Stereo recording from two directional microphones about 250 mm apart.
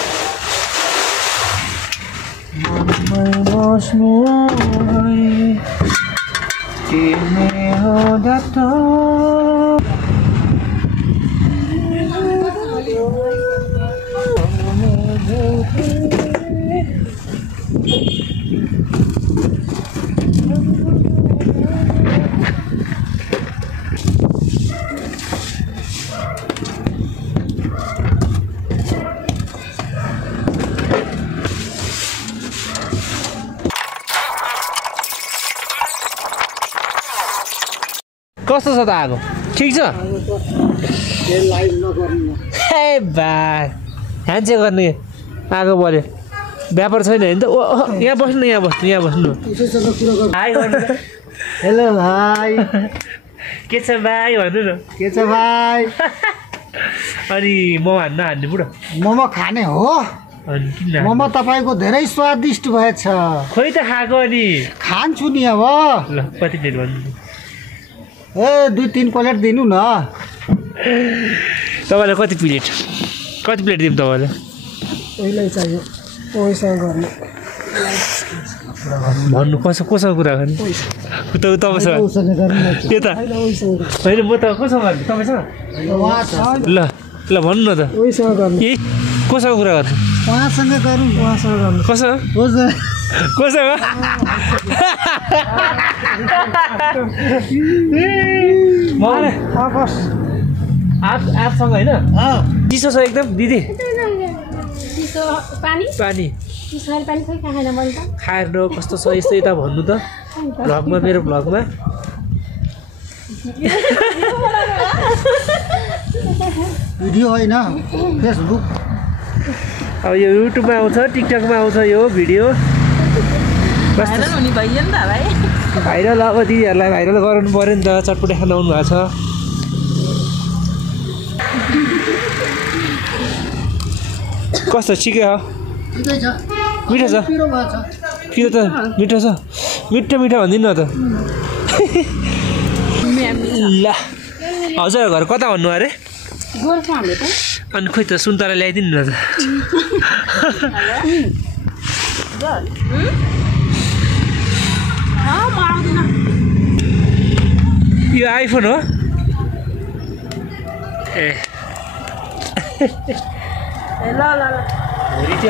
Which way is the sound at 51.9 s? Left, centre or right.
Centre.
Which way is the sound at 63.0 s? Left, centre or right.
Centre.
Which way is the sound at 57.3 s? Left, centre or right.
Centre.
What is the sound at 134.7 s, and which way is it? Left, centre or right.
Speech, left.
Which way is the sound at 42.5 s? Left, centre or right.
Centre.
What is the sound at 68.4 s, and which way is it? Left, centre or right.
Speech, centre.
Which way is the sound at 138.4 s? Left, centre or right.
Centre.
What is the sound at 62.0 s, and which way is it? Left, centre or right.
Speech, centre.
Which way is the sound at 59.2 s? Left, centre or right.
Centre.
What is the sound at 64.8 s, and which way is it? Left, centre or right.
Speech, centre.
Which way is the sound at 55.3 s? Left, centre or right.
Centre.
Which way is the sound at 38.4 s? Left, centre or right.
Centre.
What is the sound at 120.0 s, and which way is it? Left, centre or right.
Speech, centre.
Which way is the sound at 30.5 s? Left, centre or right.
Centre.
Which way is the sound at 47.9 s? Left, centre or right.
Left.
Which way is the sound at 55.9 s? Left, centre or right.
Centre.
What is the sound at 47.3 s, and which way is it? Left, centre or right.
Speech, centre.